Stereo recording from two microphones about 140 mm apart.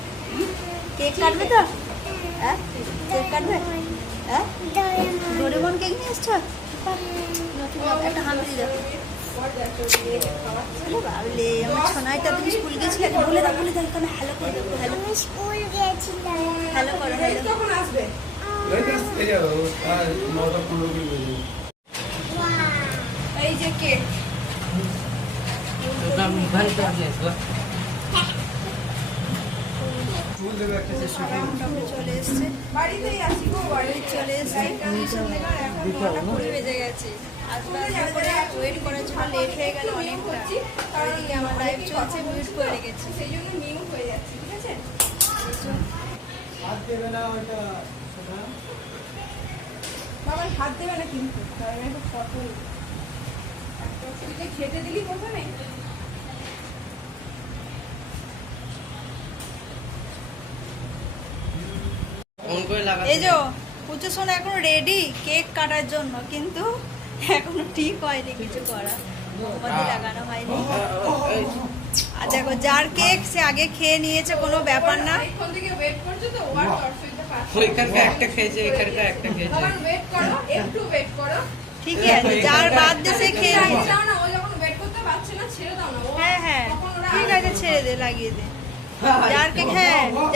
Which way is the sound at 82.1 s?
Centre (ahead or behind).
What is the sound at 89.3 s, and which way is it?
Speech, centre (ahead or behind).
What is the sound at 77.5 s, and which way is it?
A woman's voice, 90° right.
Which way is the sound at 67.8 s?
Centre (ahead or behind).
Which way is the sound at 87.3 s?
5° right (ahead or behind).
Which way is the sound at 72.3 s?
Centre (ahead or behind).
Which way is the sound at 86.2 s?
10° right (ahead or behind).